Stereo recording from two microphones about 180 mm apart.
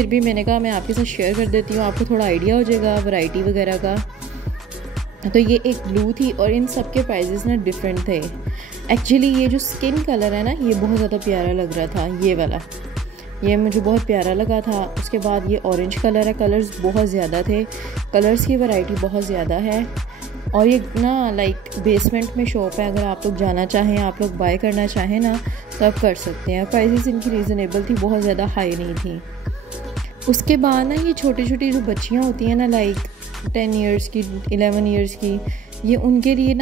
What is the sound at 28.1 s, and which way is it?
Speech, 45° right (ahead or behind).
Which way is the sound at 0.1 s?
50° right (ahead or behind).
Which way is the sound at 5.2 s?
45° right (ahead or behind).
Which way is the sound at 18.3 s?
45° right (ahead or behind).